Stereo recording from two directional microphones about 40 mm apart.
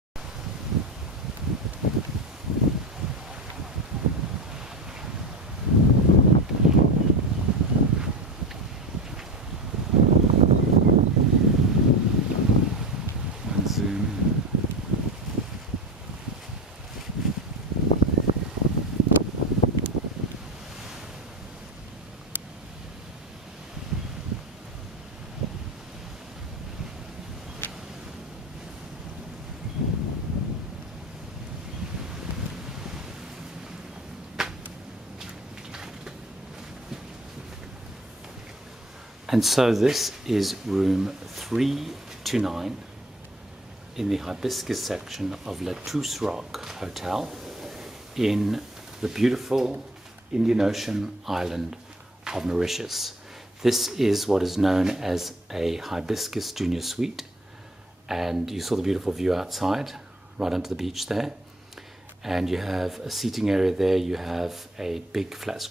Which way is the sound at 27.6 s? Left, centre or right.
Left.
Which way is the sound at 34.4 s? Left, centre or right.
Centre.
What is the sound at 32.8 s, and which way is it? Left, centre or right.
Waves, centre.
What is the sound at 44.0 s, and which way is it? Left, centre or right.
Speech, centre.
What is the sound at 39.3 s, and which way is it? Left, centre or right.
Speech, centre.